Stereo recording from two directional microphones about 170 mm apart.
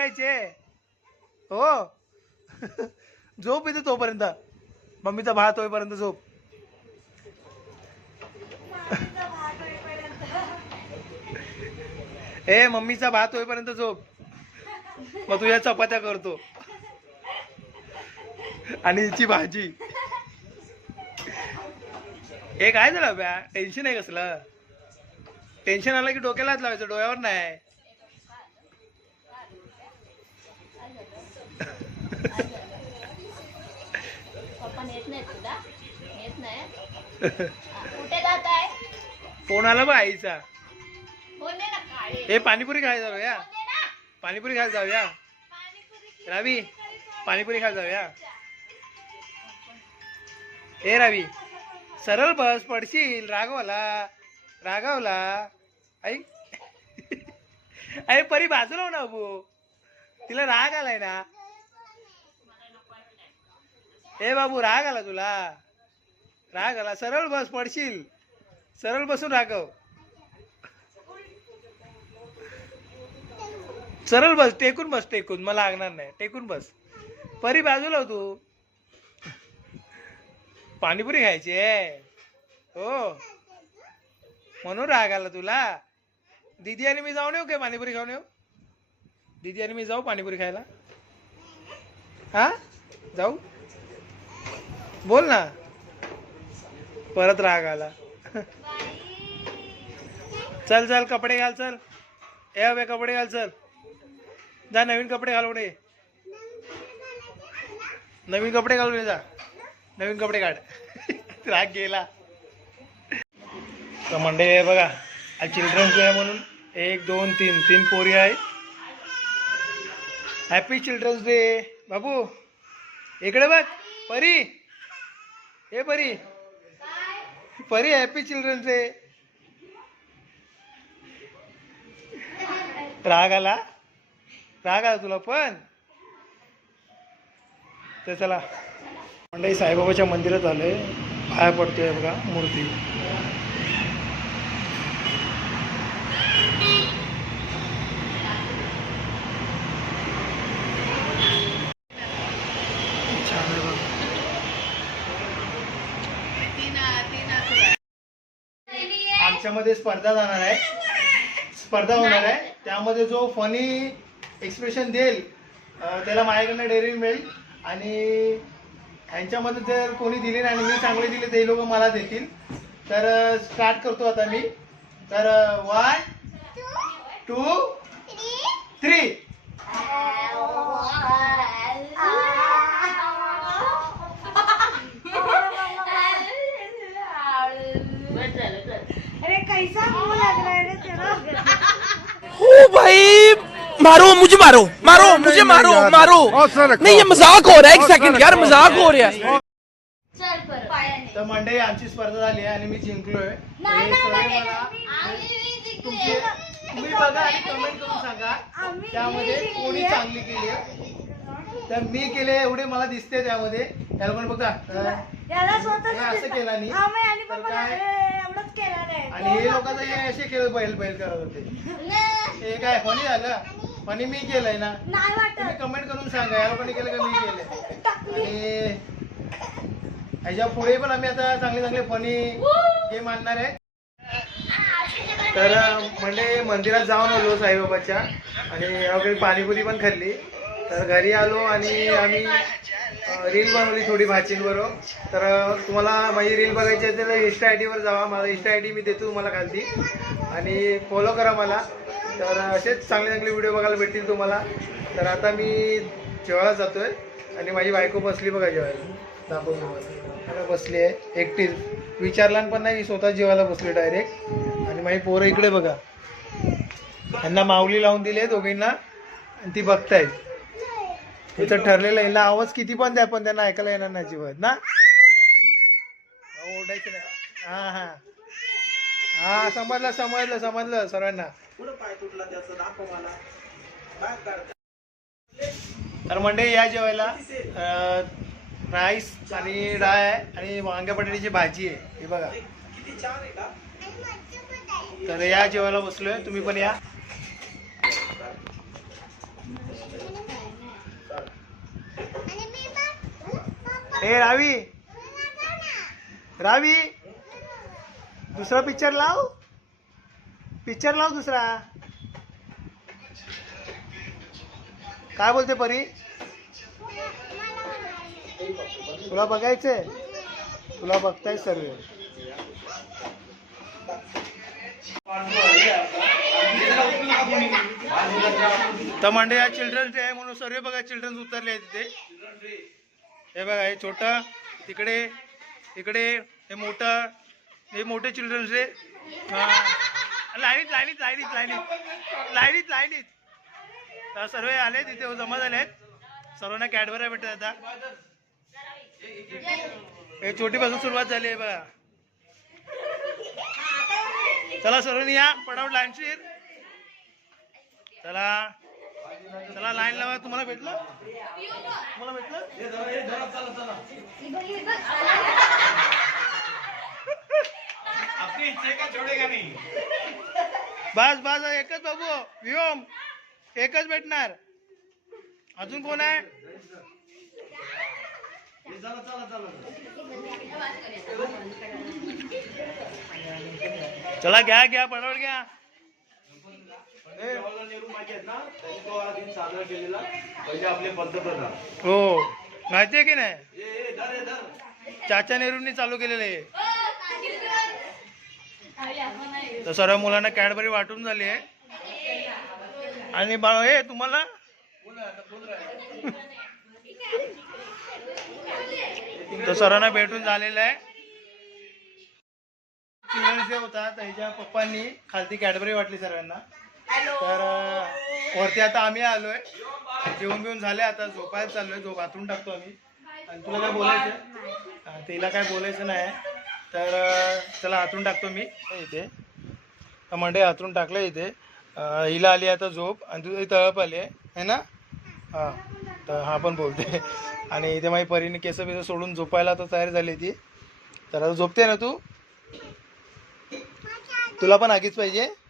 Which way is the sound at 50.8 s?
5° left (ahead or behind).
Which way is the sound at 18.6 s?
5° left (ahead or behind).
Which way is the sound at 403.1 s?
25° left (ahead or behind).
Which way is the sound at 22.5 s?
5° left (ahead or behind).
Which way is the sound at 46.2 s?
5° left (ahead or behind).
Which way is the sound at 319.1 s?
20° left (ahead or behind).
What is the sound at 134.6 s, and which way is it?
Speech, 10° left (ahead or behind).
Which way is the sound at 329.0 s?
5° left (ahead or behind).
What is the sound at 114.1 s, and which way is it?
A child's voice, 5° left (ahead or behind).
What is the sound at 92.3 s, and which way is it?
A man's voice, 25° left (ahead or behind).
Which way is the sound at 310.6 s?
15° left (ahead or behind).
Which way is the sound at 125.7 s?
10° left (ahead or behind).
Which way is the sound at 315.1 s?
20° left (ahead or behind).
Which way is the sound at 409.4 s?
20° left (ahead or behind).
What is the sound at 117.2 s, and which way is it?
Speech, 10° left (ahead or behind).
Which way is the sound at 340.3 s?
5° left (ahead or behind).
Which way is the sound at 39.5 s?
15° left (ahead or behind).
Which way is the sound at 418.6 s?
Centre (ahead or behind).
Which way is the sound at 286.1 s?
5° right (ahead or behind).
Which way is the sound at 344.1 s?
10° left (ahead or behind).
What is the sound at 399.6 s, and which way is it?
A man's voice, 5° left (ahead or behind).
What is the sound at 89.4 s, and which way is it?
A man's voice, 30° left (ahead or behind).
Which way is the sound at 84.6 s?
15° left (ahead or behind).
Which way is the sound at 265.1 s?
25° left (ahead or behind).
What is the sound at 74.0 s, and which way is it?
A man's voice, 15° left (ahead or behind).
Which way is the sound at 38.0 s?
10° right (ahead or behind).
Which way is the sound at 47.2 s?
5° left (ahead or behind).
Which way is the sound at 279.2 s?
15° left (ahead or behind).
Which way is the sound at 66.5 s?
15° left (ahead or behind).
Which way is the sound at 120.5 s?
10° left (ahead or behind).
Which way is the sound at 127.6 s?
15° left (ahead or behind).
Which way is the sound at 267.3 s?
5° left (ahead or behind).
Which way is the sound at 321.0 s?
20° left (ahead or behind).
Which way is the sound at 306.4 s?
20° left (ahead or behind).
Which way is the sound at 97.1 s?
15° left (ahead or behind).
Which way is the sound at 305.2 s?
20° left (ahead or behind).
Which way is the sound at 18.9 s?
20° left (ahead or behind).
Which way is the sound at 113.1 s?
10° left (ahead or behind).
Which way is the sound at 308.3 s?
20° left (ahead or behind).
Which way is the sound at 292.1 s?
15° right (ahead or behind).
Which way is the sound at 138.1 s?
10° left (ahead or behind).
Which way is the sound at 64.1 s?
15° left (ahead or behind).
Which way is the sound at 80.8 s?
15° left (ahead or behind).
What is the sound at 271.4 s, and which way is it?
A man's voice, 10° left (ahead or behind).